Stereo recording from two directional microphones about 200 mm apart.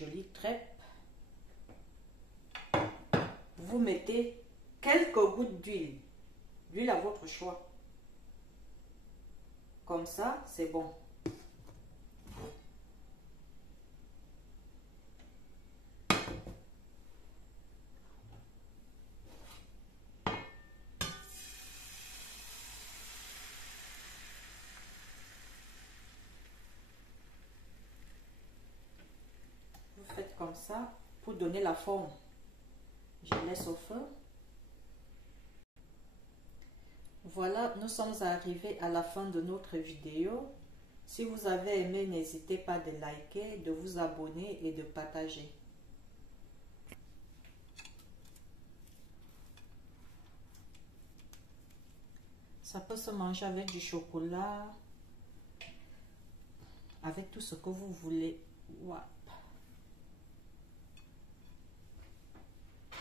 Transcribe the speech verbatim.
Jolie crêpe. Vous mettez quelques gouttes d'huile. L'huile à votre choix. Comme ça, c'est bon. Vous faites comme ça pour donner la forme. Je laisse au feu. Voilà, nous sommes arrivés à la fin de notre vidéo. Si vous avez aimé, n'hésitez pas de liker, de vous abonner et de partager. Ça peut se manger avec du chocolat, avec tout ce que vous voulez. Wow.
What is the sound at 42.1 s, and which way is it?
Speech, 20° right (ahead or behind).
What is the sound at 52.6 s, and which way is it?
Speech, 20° right (ahead or behind).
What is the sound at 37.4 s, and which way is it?
A woman's voice, 20° right (ahead or behind).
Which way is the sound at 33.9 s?
25° right (ahead or behind).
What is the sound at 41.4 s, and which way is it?
A woman's voice, 20° right (ahead or behind).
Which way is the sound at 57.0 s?
20° right (ahead or behind).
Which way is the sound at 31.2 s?
25° right (ahead or behind).